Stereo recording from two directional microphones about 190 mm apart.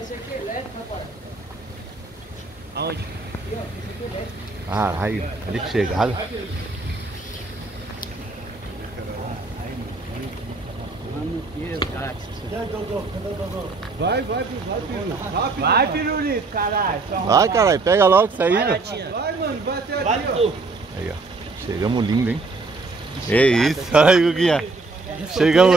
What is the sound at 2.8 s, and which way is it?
Speech, 55° right (ahead or behind).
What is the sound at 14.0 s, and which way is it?
Speech, 60° right (ahead or behind).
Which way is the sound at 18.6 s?
55° right (ahead or behind).